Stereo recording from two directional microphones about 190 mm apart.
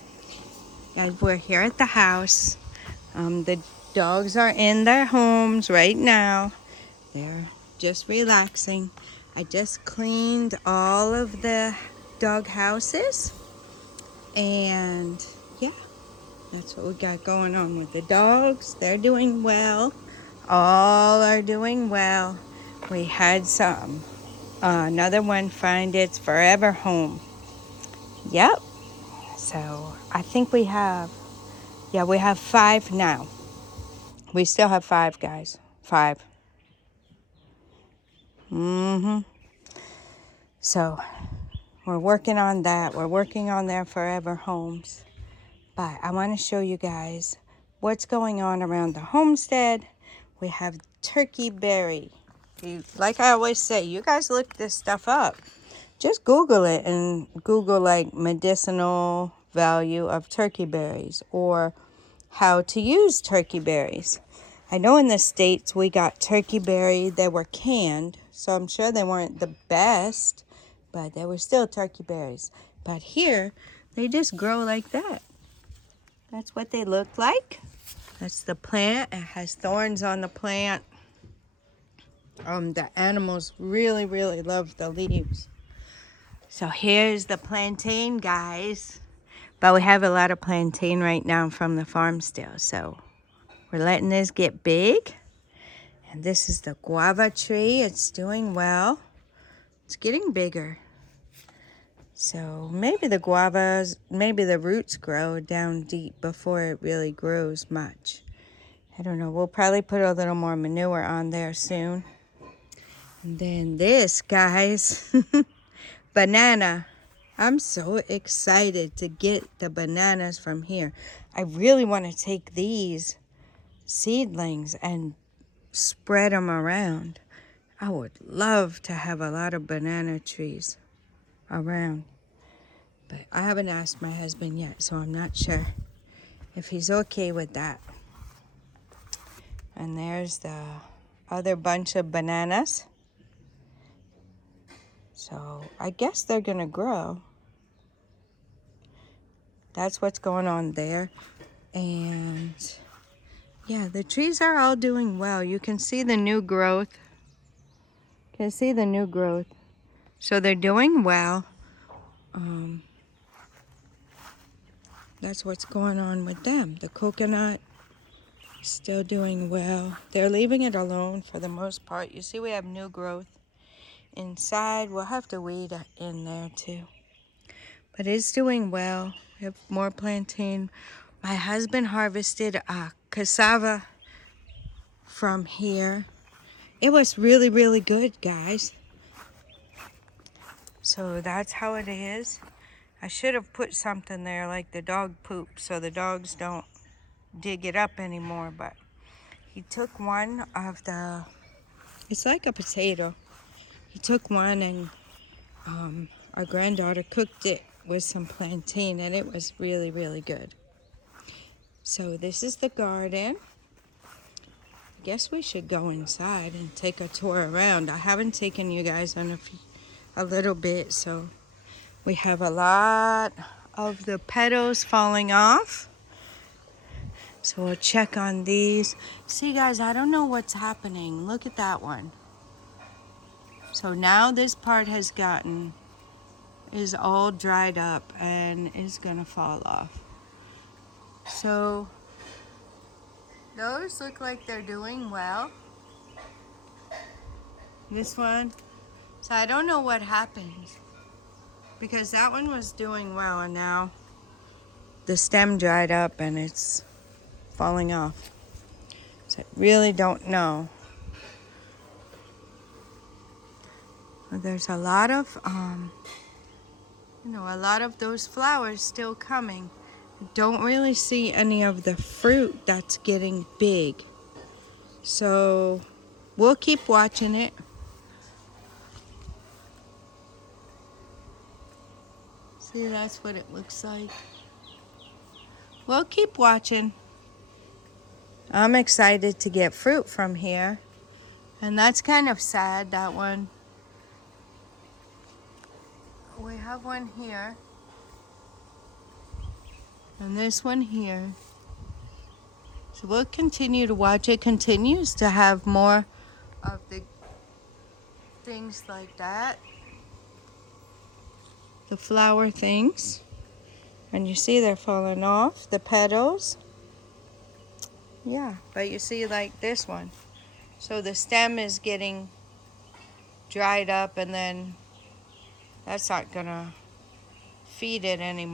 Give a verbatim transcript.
And we're here at the house. Um, the dogs are in their homes right now. They're just relaxing. I just cleaned all of the dog houses. And yeah, that's what we got going on with the dogs. They're doing well. All are doing well. We had some, uh, another one find its forever home. Yep. So I think we have, yeah, we have five now. We still have five, guys. Five. Mm-hmm. So we're working on that. We're working on their forever homes. But I want to show you guys what's going on around the homestead. We have Turkey Berry. You, like I always say, you guys look this stuff up. Just Google it and Google like medicinal value of turkey berries or how to use turkey berries. I know in the States we got turkey berry. They were canned, so I'm sure they weren't the best, but they were still turkey berries. But here, they just grow like that. That's what they look like. That's the plant. It has thorns on the plant. Um, the animals really, really love the leaves. So here's the plantain, guys. But we have a lot of plantain right now from the farm still. So we're letting this get big. And this is the guava tree. It's doing well. It's getting bigger. So maybe the guavas, maybe the roots grow down deep before it really grows much. I don't know. We'll probably put a little more manure on there soon. And then this, guys, banana. I'm so excited to get the bananas from here. I really want to take these seedlings and spread them around. I would love to have a lot of banana trees around. But I haven't asked my husband yet, so I'm not sure if he's okay with that. And there's the other bunch of bananas. So I guess they're going to grow. That's what's going on there. And yeah, the trees are all doing well. You can see the new growth. You can see the new growth. So they're doing well. Um, that's what's going on with them. The coconut is still doing well. They're leaving it alone for the most part. You see we have new growth. inside. We'll have to weed in there too. But it's doing well. We have more plantain. My husband harvested uh, cassava from here. It was really, really good, guys. So that's how it is. I should have put something there like the dog poop so the dogs don't dig it up anymore. But he took one of the, it's like a potato. He took one and um, our granddaughter cooked it with some plantain and it was really, really good. So this is the garden. I guess we should go inside and take a tour around. I haven't taken you guys on a, few, a little bit, so we have a lot of the petals falling off. So we'll check on these. See guys, I don't know what's happening. Look at that one. So now this part has gotten, is all dried up and is gonna fall off. So those look like they're doing well. This one, so I don't know what happens because that one was doing well and now the stem dried up and it's falling off. So I really don't know. But there's a lot of, um, you know, a lot of those flowers still coming. Don't really see any of the fruit that's getting big. So we'll keep watching it. See, that's what it looks like. We'll keep watching. I'm excited to get fruit from here. And that's kind of sad, that one. We have one here. And this one here. So we'll continue to watch. It continues to have more of the things like that. The flower things. And you see they're falling off. The petals. Yeah, but you see like this one. So the stem is getting dried up and then that's not gonna feed it anymore.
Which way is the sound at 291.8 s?
20° left (ahead or behind).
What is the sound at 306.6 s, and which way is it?
Speech, 10° left (ahead or behind).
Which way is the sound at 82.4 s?
15° left (ahead or behind).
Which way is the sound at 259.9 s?
15° left (ahead or behind).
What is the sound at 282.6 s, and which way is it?
Speech, 25° left (ahead or behind).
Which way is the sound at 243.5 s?
15° left (ahead or behind).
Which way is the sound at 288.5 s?
20° left (ahead or behind).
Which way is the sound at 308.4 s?
15° left (ahead or behind).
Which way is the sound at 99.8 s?
15° left (ahead or behind).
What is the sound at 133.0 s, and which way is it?
Speech, 20° left (ahead or behind).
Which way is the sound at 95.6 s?
10° left (ahead or behind).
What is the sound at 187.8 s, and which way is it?
Speech, 40° left (ahead or behind).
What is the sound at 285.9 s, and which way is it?
Speech, 30° left (ahead or behind).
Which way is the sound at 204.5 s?
30° left (ahead or behind).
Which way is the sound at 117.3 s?
15° left (ahead or behind).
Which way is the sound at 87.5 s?
10° left (ahead or behind).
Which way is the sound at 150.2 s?
5° left (ahead or behind).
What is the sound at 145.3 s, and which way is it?
A woman's voice, centre (ahead or behind).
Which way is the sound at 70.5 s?
20° left (ahead or behind).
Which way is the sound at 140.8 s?
Centre (ahead or behind).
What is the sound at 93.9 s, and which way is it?
Speech, 10° left (ahead or behind).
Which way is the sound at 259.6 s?
30° left (ahead or behind).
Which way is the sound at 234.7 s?
30° left (ahead or behind).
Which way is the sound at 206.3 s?
30° left (ahead or behind).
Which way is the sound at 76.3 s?
10° right (ahead or behind).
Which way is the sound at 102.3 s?
10° left (ahead or behind).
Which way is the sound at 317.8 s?
20° left (ahead or behind).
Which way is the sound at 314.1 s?
30° left (ahead or behind).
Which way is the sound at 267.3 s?
15° left (ahead or behind).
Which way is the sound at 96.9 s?
15° left (ahead or behind).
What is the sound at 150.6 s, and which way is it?
Speech, 15° left (ahead or behind).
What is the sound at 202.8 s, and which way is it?
Speech, 30° left (ahead or behind).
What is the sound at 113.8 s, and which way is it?
Speech, 20° left (ahead or behind).